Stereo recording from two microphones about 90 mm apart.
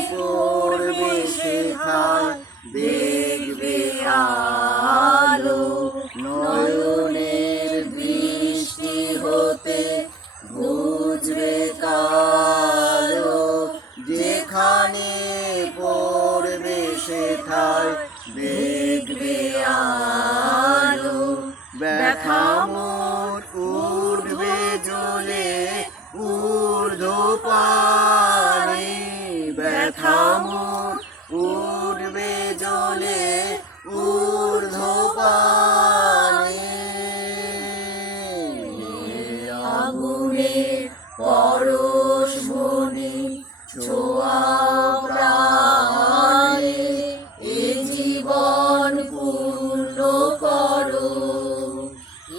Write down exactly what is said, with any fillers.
পড়বে সেথায় দেখবে আলো, নয়নের দৃষ্টি হতে বুঝবে কালো। যেখানে পড়বে সেথায় দেখবে আলো, ব্যথা মোর উঠবে জ্বলে ঊর্ধ্বপানে, ব্যথা মোর উঠবে জ্বলে ঊর্ধ্বপানে। আগুনের পরশ বনে ছোঁয়া প্রাণে, এ জীবন পূর্ণ করো।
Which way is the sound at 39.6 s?
45° left (ahead or behind).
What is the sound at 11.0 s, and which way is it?
Chant, 45° left (ahead or behind).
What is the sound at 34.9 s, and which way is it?
Child singing, 45° left (ahead or behind).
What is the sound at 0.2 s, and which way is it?
A capella, 35° left (ahead or behind).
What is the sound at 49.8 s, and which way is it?
Chant, 55° left (ahead or behind).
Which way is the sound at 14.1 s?
45° left (ahead or behind).